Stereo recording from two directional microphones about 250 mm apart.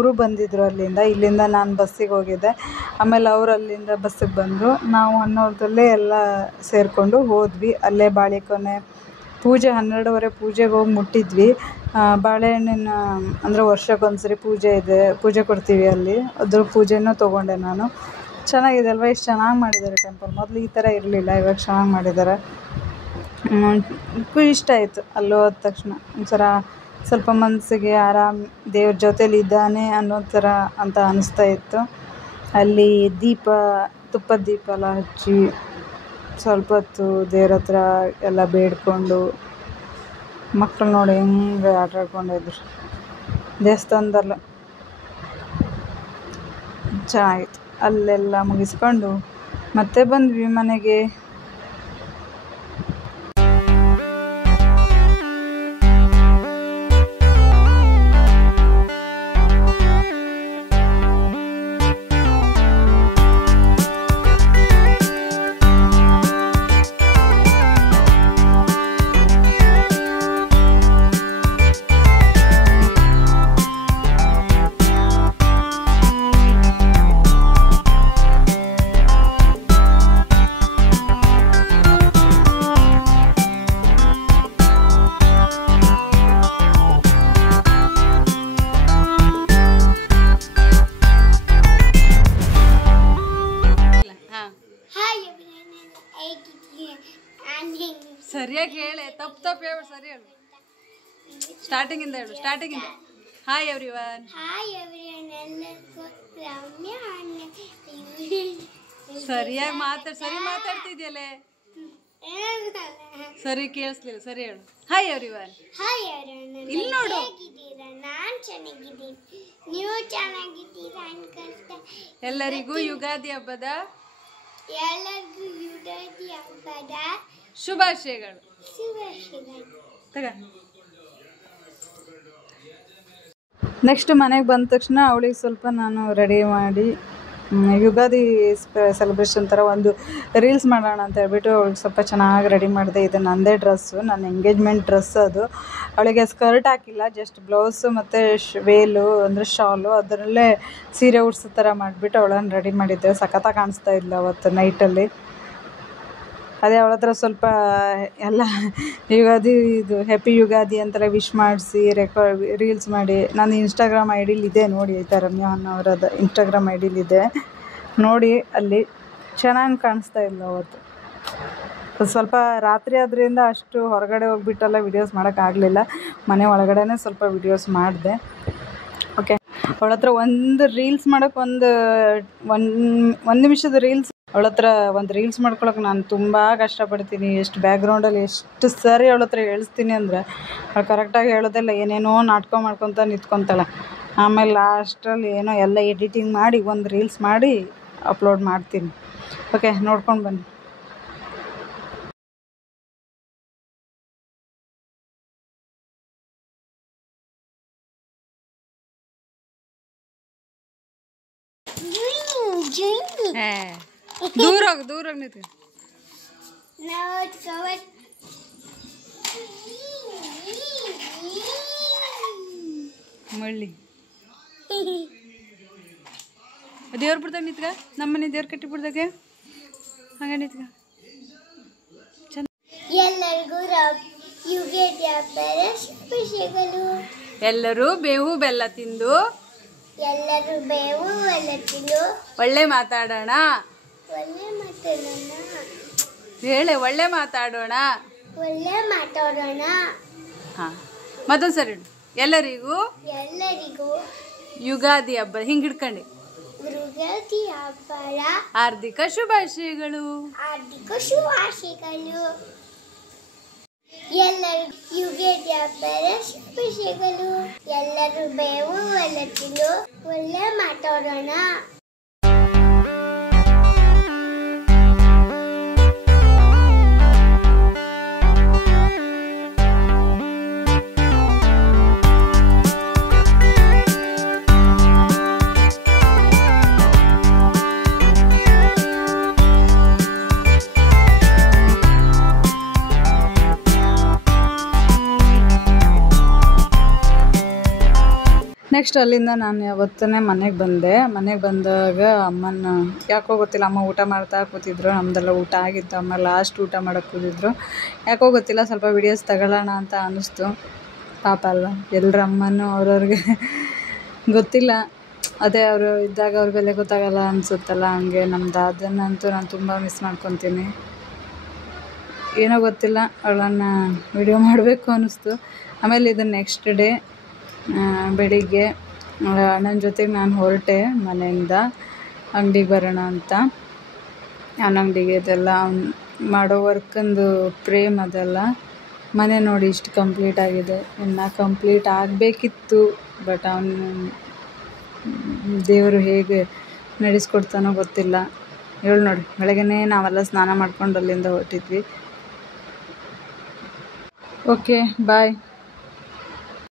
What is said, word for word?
ಅವರು ಬಂದಿದ್ದರು ಅಲ್ಲಿಂದ. ಇಲ್ಲಿಂದ ನಾನು ಬಸ್ಸಿಗೆ ಹೋಗಿದ್ದೆ. ಆಮೇಲೆ ಅವರು ಅಲ್ಲಿಂದ ಬಸ್ಸಿಗೆ ಬಂದರು. ನಾವು ಹೊನ್ನಾವರದಲ್ಲೇ ಎಲ್ಲ ಸೇರಿಕೊಂಡು ಹೋದ್ವಿ. ಅಲ್ಲೇ ಬಾಳೆಕೊನೆ ಪೂಜೆ ಹನ್ನೆರಡುವರೆ ಪೂಜೆಗೆ ಹೋಗಿ ಮುಟ್ಟಿದ್ವಿ. ಬಾಳೆಹಣ್ಣಿನ ಅಂದರೆ ವರ್ಷಕ್ಕೊಂದ್ಸರಿ ಪೂಜೆ ಇದೆ, ಪೂಜೆ ಕೊಡ್ತೀವಿ ಅಲ್ಲಿ. ಅದ್ರ ಪೂಜೆನೂ ತೊಗೊಂಡೆ ನಾನು. ಚೆನ್ನಾಗಿದೆ ಅಲ್ವಾ, ಎಷ್ಟು ಚೆನ್ನಾಗಿ ಮಾಡಿದ್ದಾರೆ ಟೆಂಪಲ್. ಮೊದಲು ಈ ಥರ ಇರಲಿಲ್ಲ, ಇವಾಗ ಚೆನ್ನಾಗಿ ಮಾಡಿದ್ದಾರೆ. ಇಷ್ಟ ಆಯಿತು ಅಲ್ಲಿ ಹೋದ ತಕ್ಷಣ. ಒಂಥರ ಸ್ವಲ್ಪ ಮನಸ್ಸಿಗೆ ಆರಾಮ್, ದೇವ್ರ ಜೊತೇಲಿ ಇದ್ದಾನೆ ಅನ್ನೋ ಥರ ಅಂತ ಅನಿಸ್ತಾ ಇತ್ತು. ಅಲ್ಲಿ ದೀಪ, ತುಪ್ಪದ ದೀಪ ಎಲ್ಲ ಹಚ್ಚಿ ಸ್ವಲ್ಪ ಹೊತ್ತು ದೇವ್ರ ಹತ್ರ ಎಲ್ಲ ಬೇಡ್ಕೊಂಡು, ಮಕ್ಕಳು ನೋಡಿ ಹೆಂಗೆ ಆಟ ಆಡ್ಕೊಂಡಿದ್ರು ದೇವಸ್ಥಾನದಲ್ಲ. ಚೆನ್ನಾಗಿತ್ತು. ಅಲ್ಲೆಲ್ಲ ಮುಗಿಸ್ಕೊಂಡು ಮತ್ತೆ ಬಂದ್ವಿ ಮನೆಗೆ. ಸರಿಯಾಗಿ ಹೇಳಿ, ತಪ್ಪು ತಪ್ಪು ಹೇಳು, ಸರಿ ಹೇಳು. ಸ್ಟಾರ್ಟಿಂಗಿಂದ ಹೇಳು, ಸ್ಟಾರ್ಟಿಂಗಿಂದ. Hi everyone. ಹಾಯ್ ಎವ್ರಿವನ್, ಎಲ್ಲರಿಗೂ ರಮ್ಯಾ ಅಣ್ಣ. ಸರಿಯಾಗಿ ಮಾತಾಡ್, ಸರಿ ಮಾತಾಡ್ತಿದ್ಯಲ್ಲೇ, ಸರಿ ಕೇಳಿಸ್ಲಿಲ್ಲ, ಸರಿ ಹೇಳು. Hi everyone. Hi everyone. ಇಲ್ಲಿ ನೋಡು, ಹೇಗಿದ್ದೀರಾ? ನಾನು ಚೆನ್ನಾಗಿದ್ದೀನಿ, ನೀವು ಚೆನ್ನಾಗಿದ್ದೀರಾ ಅನ್ಕೊಳ್ತಾ. ಎಲ್ಲರಿಗೂ ಯುಗಾದಿ ಹಬ್ಬದ ಎಲ್ಲರಿಗೂ ಯುಗಾದಿ ಹಬ್ಬದ ಶುಭಾಶಯಗಳು. ನೆಕ್ಸ್ಟ್ ಮನೆಗೆ ಬಂದ ತಕ್ಷಣ ಅವಳಿಗೆ ಸ್ವಲ್ಪ ನಾನು ರೆಡಿ ಮಾಡಿ ಯುಗಾದಿ ಸೆಲೆಬ್ರೇಷನ್ ಥರ ಒಂದು ರೀಲ್ಸ್ ಮಾಡೋಣ ಅಂತ ಹೇಳ್ಬಿಟ್ಟು ಅವಳಿಗೆ ಸ್ವಲ್ಪ ಚೆನ್ನಾಗಿ ರೆಡಿ ಮಾಡಿದೆ. ಇದು ನನ್ನದೇ ಡ್ರೆಸ್ಸು, ನನ್ನ ಎಂಗೇಜ್ಮೆಂಟ್ ಡ್ರೆಸ್ ಅದು. ಅವಳಿಗೆ ಸ್ಕರ್ಟ್ ಹಾಕಿಲ್ಲ, ಜಸ್ಟ್ ಬ್ಲೌಸು ಮತ್ತು ಶ್ ವೇಲು ಅಂದರೆ ಶಾಲು, ಅದರಲ್ಲೇ ಸೀರೆ ಉಡ್ಸೋ ಥರ ಮಾಡಿಬಿಟ್ಟು ಅವಳನ್ನು ರೆಡಿ ಮಾಡಿದ್ದೆ. ಸಖತ್ತಾಗಿ ಕಾಣಿಸ್ತಾ ಇದ್ಲು ಅವತ್ತು ನೈಟಲ್ಲಿ. ಅದೇ ಅವಳ ಹತ್ರ ಸ್ವಲ್ಪ ಎಲ್ಲ ಯುಗಾದಿ ಇದು ಹ್ಯಾಪಿ ಯುಗಾದಿ ಅಂತೆಲ್ಲ ವಿಶ್ ಮಾಡಿಸಿ ರೆಕಾರ್ಡ್ ರೀಲ್ಸ್ ಮಾಡಿ, ನಾನು ಇನ್ಸ್ಟಾಗ್ರಾಮ್ ಐ ಡಿಲಿದೆ ನೋಡಿ, ಆಯಿತಾ, ರಮ್ಯಾ ಅನ್ನೋರದ ಇನ್ಸ್ಟಾಗ್ರಾಮ್ ಐ ಡಿಲಿದೆ ನೋಡಿ. ಅಲ್ಲಿ ಚೆನ್ನಾಗಿ ಕಾಣಿಸ್ತಾ ಇಲ್ಲ ಅವತ್ತು. ಸ್ವಲ್ಪ ರಾತ್ರಿ ಆದ್ರಿಂದ ಅಷ್ಟು ಹೊರಗಡೆ ಹೋಗ್ಬಿಟ್ಟೆಲ್ಲ ವಿಡಿಯೋಸ್ ಮಾಡೋಕ್ಕಾಗಲಿಲ್ಲ. ಮನೆ ಒಳಗಡೆ ಸ್ವಲ್ಪ ವಿಡಿಯೋಸ್ ಮಾಡಿದೆ. ಓಕೆ, ಅವಳ ಹತ್ರ ಒಂದು ರೀಲ್ಸ್ ಮಾಡೋಕ್ಕೆ ಒಂದು ಒಂದು ಒಂದು ನಿಮಿಷದ ರೀಲ್ಸ್ ಅವಳ ಹತ್ರ ಒಂದು ರೀಲ್ಸ್ ಮಾಡ್ಕೊಳಕ್ಕೆ ನಾನು ತುಂಬ ಕಷ್ಟಪಡ್ತೀನಿ. ಎಷ್ಟು ಬ್ಯಾಕ್ಗ್ರೌಂಡಲ್ಲಿ ಎಷ್ಟು ಸರಿ ಅವಳ ಹತ್ರ ಹೇಳಿಸ್ತೀನಿ ಅಂದರೆ ಅವಳು ಕರೆಕ್ಟಾಗಿ ಹೇಳೋದೆಲ್ಲ ಏನೇನೋ ನಾಟಕ ಮಾಡ್ಕೊತ ನಿಂತ್ಕೊತಾಳೆ. ಆಮೇಲೆ ಲಾಸ್ಟಲ್ಲಿ ಏನೋ ಎಲ್ಲ ಎಡಿಟಿಂಗ್ ಮಾಡಿ ಒಂದು ರೀಲ್ಸ್ ಮಾಡಿ ಅಪ್ಲೋಡ್ ಮಾಡ್ತೀನಿ. ಓಕೆ, ನೋಡ್ಕೊಂಡು ಬನ್ನಿ. ದೂರ ಹೋಗಿ ದೂರ ಹೋಗಿ ನಿಂತು ಮಳ್ಳಿ ದೇವ್ರ ಬಿಡ್ದಾಗ ನಿಂತ್ಗ, ನಮ್ಮನೆ ದೇವ್ರ ಕಟ್ಟಿ ಬಿಡ್ದಾಗೆ ಹಂಗೆ ನಿಂತ್ಗ. ಚಂದ. ಎಲ್ಲರೂ ಬೇವು ಬೆಲ್ಲ ತಿಂದು ಎಲ್ಲರೂ ಬೇವು ಬೆಲ್ಲ ತಿಂದು ಒಳ್ಳೆ ಮಾತಾಡೋಣ. ಒಳ್ಳೆ ಮಾತಾಡೋಣ ಹೇಳೆ. ಒಳ್ಳೆ ಮಾತಾಡೋಣ ಒಳ್ಳೆ ಮಾತಾಡೋಣ ಹಾ, ಮತ್ತೊಂದು ಸರಿ. ಎಲ್ಲರಿಗೂ ಎಲ್ಲರಿಗೂ ಯುಗಾದಿ ಹಬ್ಬ ಹಿಂಗೆ ಹಿಡ್ಕೊಂಡೆ ಯುಗಾದಿ ಹಬ್ಬದ ಹಾರ್ದಿಕ ಶುಭಾಶಯಗಳು. ಹಾರ್ದಿಕ ಶುಭಾಶಯಗಳು. ಎಲ್ಲರಿಗೂ ಯುಗಾದಿ ಹಬ್ಬದ ಶುಭಾಶಯಗಳು. ಎಲ್ಲರೂ ಬೇವು ಬೆಲ್ಲ ತಿಂದು ಒಳ್ಳೆ ಮಾತಾಡೋಣ. ನೆಕ್ಸ್ಟ್ ಅಲ್ಲಿಂದ ನಾನು ಯಾವತ್ತನೇ ಮನೆಗೆ ಬಂದೆ. ಮನೆಗೆ ಬಂದಾಗ ಅಮ್ಮನ ಯಾಕೋ ಗೊತ್ತಿಲ್ಲ, ಅಮ್ಮ ಊಟ ಮಾಡ್ತಾ ಕೂತಿದ್ರು. ನಮ್ಮದೆಲ್ಲ ಊಟ ಆಗಿತ್ತು. ಅಮ್ಮ ಲಾಸ್ಟ್ ಊಟ ಮಾಡೋಕ್ಕೆ ಕೂತಿದ್ರು. ಯಾಕೋ ಗೊತ್ತಿಲ್ಲ, ಸ್ವಲ್ಪ ವಿಡಿಯೋಸ್ ತಗೊಳ್ಳೋಣ ಅಂತ ಅನ್ನಿಸ್ತು. ಪಾಪ ಅಲ್ವ, ಎಲ್ಲರ ಅಮ್ಮನೂ ಅವ್ರವ್ರಿಗೆ ಗೊತ್ತಿಲ್ಲ. ಅದೇ ಅವರು ಇದ್ದಾಗ ಅವ್ರ ಬೆಲೆ ಗೊತ್ತಾಗಲ್ಲ ಅನಿಸುತ್ತಲ್ಲ, ಹಂಗೆ ನಮ್ಮ ದಾದನಂತೂ ನಾನು ತುಂಬ ಮಿಸ್ ಮಾಡ್ಕೊತೀನಿ. ಏನೋ ಗೊತ್ತಿಲ್ಲ, ಅವಳನ್ನು ವಿಡಿಯೋ ಮಾಡಬೇಕು ಅನ್ನಿಸ್ತು. ಆಮೇಲೆ ಇದು ನೆಕ್ಸ್ಟ್ ಡೇ ಬೆಳಿಗ್ಗೆ ಅಣ್ಣನ ಜೊತೆಗೆ ನಾನು ಹೊರಟೆ ಮನೆಯಿಂದ ಅಂಗಡಿಗೆ ಬರೋಣ ಅಂತ. ಅವನ ಅಂಗಡಿಗೆ ಇದೆಲ್ಲ ಅವ್ನು ಮಾಡೋ ವರ್ಕಂದು ಫ್ರೇಮ್ ಅದೆಲ್ಲ. ಮನೆ ನೋಡಿ ಇಷ್ಟು ಕಂಪ್ಲೀಟ್ ಆಗಿದೆ. ಇನ್ನು ಕಂಪ್ಲೀಟ್ ಆಗಬೇಕಿತ್ತು, ಬಟ್ ಅವನು ದೇವರು ಹೇಗೆ ನಡೆಸ್ಕೊಡ್ತಾನೋ ಗೊತ್ತಿಲ್ಲ. ಹೇಳು ನೋಡಿ, ಬೆಳಗ್ಗೆನೇ ನಾವೆಲ್ಲ ಸ್ನಾನ ಮಾಡ್ಕೊಂಡು ಅಲ್ಲಿಂದ ಹೊರಟಿದ್ವಿ. ಓಕೆ, ಬಾಯ್.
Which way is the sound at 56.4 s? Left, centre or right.
Centre.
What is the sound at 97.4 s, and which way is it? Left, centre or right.
A child's voice, centre.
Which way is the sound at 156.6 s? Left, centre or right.
Centre.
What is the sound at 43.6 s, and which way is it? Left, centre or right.
Speech, centre.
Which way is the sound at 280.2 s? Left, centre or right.
Left.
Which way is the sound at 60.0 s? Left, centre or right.
Right.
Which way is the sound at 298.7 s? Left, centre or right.
Left.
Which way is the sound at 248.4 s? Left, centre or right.
Centre.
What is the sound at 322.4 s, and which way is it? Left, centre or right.
Speech, centre.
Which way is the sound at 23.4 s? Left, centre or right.
Centre.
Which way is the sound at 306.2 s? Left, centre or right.
Centre.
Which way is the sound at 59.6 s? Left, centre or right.
Right.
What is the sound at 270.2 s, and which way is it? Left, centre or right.
Child singing, centre.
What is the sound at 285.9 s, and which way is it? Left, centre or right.
Music, centre.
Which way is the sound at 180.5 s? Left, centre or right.
Centre.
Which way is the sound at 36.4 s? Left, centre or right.
Centre.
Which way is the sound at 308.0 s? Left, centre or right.
Centre.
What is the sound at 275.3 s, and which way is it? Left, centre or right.
Music, centre.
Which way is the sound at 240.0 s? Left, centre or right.
Centre.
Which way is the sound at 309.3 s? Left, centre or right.
Centre.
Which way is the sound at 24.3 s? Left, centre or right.
Centre.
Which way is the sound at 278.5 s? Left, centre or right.
Right.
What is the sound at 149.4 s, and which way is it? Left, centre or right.
Speech, centre.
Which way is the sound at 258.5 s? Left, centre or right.
Centre.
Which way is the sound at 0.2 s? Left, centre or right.
Centre.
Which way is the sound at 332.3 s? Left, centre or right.
Centre.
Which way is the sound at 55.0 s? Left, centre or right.
Right.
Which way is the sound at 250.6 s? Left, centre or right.
Centre.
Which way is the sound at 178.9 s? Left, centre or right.
Centre.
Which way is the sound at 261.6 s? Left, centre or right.
Centre.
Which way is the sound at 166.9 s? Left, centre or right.
Centre.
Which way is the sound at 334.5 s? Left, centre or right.
Centre.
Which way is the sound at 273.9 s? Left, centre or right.
Right.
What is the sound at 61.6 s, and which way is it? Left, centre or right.
Music, left.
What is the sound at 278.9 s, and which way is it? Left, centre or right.
Music, right.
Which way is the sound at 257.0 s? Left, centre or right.
Centre.